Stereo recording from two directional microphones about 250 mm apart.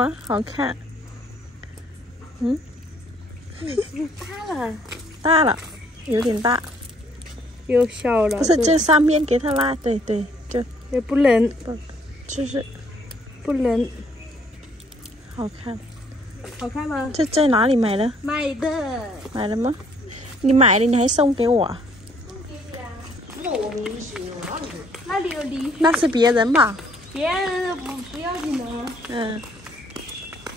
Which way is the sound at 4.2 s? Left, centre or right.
Centre.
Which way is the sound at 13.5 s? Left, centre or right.
Centre.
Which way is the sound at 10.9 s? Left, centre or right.
Centre.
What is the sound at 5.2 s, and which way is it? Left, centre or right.
A woman's voice, right.